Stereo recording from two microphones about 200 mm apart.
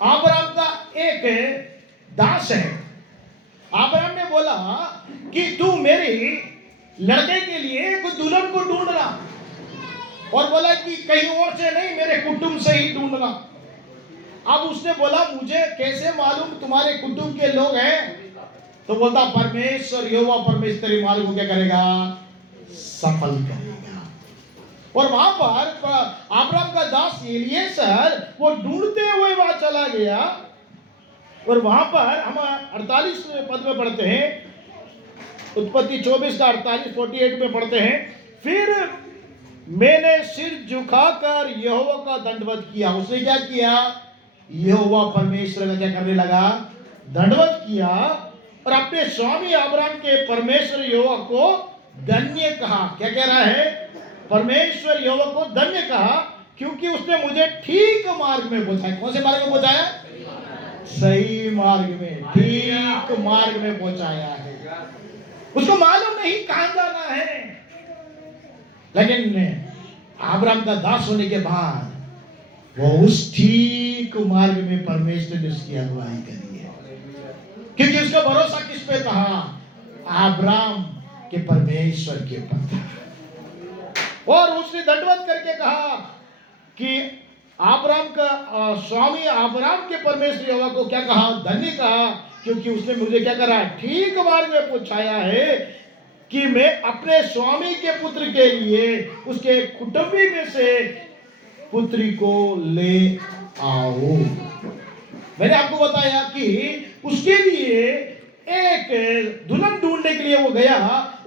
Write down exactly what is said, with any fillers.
Abraham का एक दास है। अब्राहम ने बोला कि तू मेरे लड़के के लिए एक दुल्हन को ढूंढना, और बोला कि कहीं और से नहीं, मेरे कुटुंब से ही ढूंढना। अब उसने बोला मुझे कैसे मालूम तुम्हारे कुटुंब के लोग हैं? तो बोलता परमेश्वर यहोवा परमेश्वर तेरी माल को क्या करेगा? सफल करेगा। और वहां पर अब्राहम का दास एलीएसर वो ढूंढते हुए वहां चला गया, और वहां पर हम अड़तालीस पद में पढ़ते हैं, उत्पत्ति चौबीस का अड़तालीस अड़तालीस में पढ़ते हैं, फिर मैंने सिर झुकाकर यहोवा का दंडवत किया। उसने क्या किया? यहोवा परमेश्वर का क्या करने लगा? दंडवत किया, और अपने स्वामी अब्राहम के परमेश्वर यहोवा को धन्य कहा। क्या कह रहा है? परमेश्वर यहोवा को धन्य कहा, क्योंकि उसने मुझे ठीक मार्ग में पहुंचाया। कौन से मार्ग में पहुंचाया? सही मार्ग में, ठीक मार्ग में पहुंचाया है। उसको मालूम नहीं कहां जाना है, लेकिन अब्राहम का दास होने के बाद वो उस ठीक मार्ग में परमेश्वर ने उसकी अगुवाई करी है, क्योंकि उसका भरोसा किस पे था? अब्राहम के परमेश्वर के ऊपर था। और उसने दंडवत करके कहा कि अब्राहम का स्वामी अब्राहम के परमेश्वर यहोवा को क्या कहा? धन्य कहा, क्योंकि उसने मुझे क्या करा? ठीक मार्ग में पहुंचाया है कि मैं अपने स्वामी के पुत्र के लिए उसके कुटुंबी में से पुत्री को ले आओ। मैंने आपको बताया कि उसके लिए एक दुल्हन ढूंढने के लिए वो गया।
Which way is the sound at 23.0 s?
35° right (ahead or behind).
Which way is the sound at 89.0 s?
40° right (ahead or behind).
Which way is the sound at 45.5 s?
35° right (ahead or behind).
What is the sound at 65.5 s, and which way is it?
Speech, 35° right (ahead or behind).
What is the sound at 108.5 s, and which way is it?
A man's voice, 40° right (ahead or behind).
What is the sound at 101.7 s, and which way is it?
A man's voice, 40° right (ahead or behind).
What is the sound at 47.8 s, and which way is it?
Speech, 40° right (ahead or behind).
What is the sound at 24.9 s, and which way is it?
A man's voice, 35° right (ahead or behind).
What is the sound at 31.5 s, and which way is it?
A man's voice, 35° right (ahead or behind).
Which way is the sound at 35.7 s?
35° right (ahead or behind).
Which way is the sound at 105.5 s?
35° right (ahead or behind).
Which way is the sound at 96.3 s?
40° right (ahead or behind).